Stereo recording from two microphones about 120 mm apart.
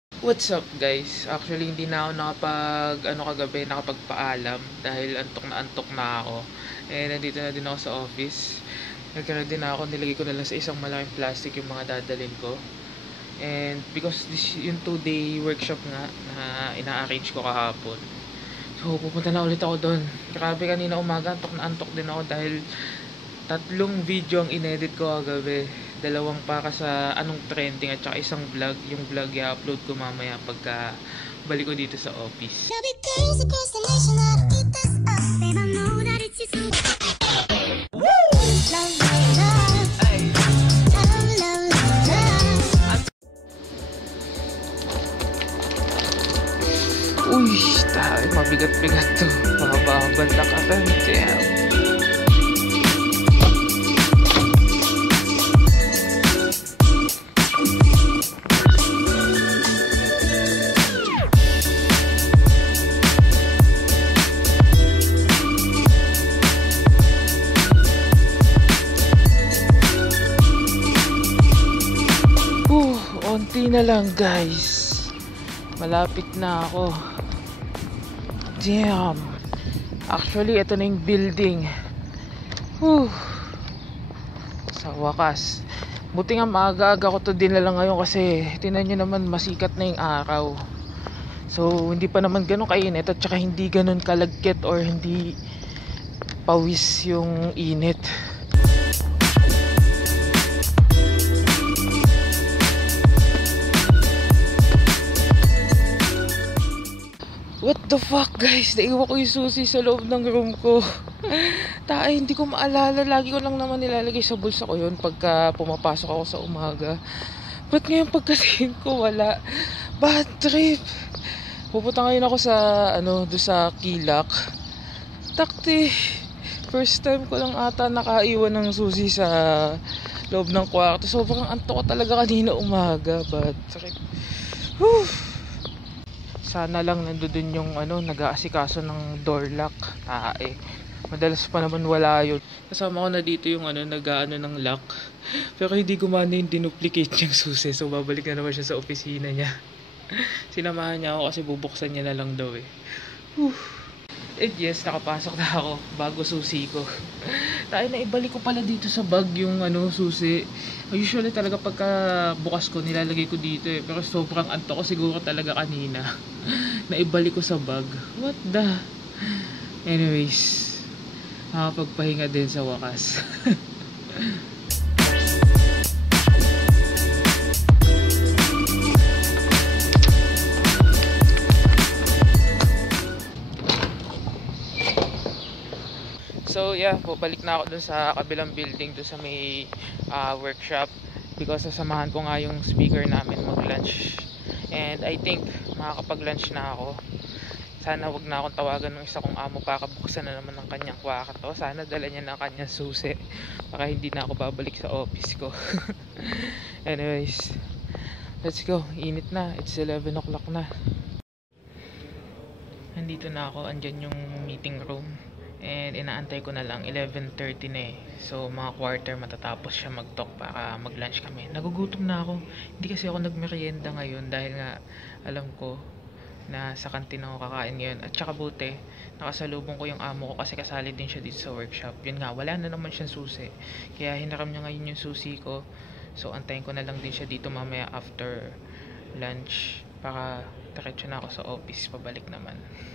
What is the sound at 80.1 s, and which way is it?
Speech, 15° right (ahead or behind).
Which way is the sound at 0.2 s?
Centre (ahead or behind).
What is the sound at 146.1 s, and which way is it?
Speech, 90° right.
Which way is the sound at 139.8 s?
10° right (ahead or behind).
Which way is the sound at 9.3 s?
20° right (ahead or behind).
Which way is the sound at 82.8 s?
5° right (ahead or behind).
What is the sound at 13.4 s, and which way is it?
Speech, 10° right (ahead or behind).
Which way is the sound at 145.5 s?
55° right (ahead or behind).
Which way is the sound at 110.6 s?
15° right (ahead or behind).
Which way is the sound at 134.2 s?
25° right (ahead or behind).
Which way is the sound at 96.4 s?
Centre (ahead or behind).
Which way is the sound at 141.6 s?
10° right (ahead or behind).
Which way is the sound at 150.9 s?
60° right (ahead or behind).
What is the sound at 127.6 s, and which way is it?
Speech, 25° right (ahead or behind).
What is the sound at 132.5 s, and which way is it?
Speech, 25° right (ahead or behind).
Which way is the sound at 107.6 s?
20° right (ahead or behind).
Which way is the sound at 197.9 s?
10° right (ahead or behind).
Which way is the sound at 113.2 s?
Centre (ahead or behind).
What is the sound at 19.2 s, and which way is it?
Speech, 10° right (ahead or behind).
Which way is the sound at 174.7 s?
Centre (ahead or behind).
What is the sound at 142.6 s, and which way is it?
A man's voice, 40° right (ahead or behind).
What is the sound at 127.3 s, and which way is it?
Speech, 15° right (ahead or behind).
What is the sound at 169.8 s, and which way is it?
Speech, 15° right (ahead or behind).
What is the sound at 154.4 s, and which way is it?
Speech, 10° right (ahead or behind).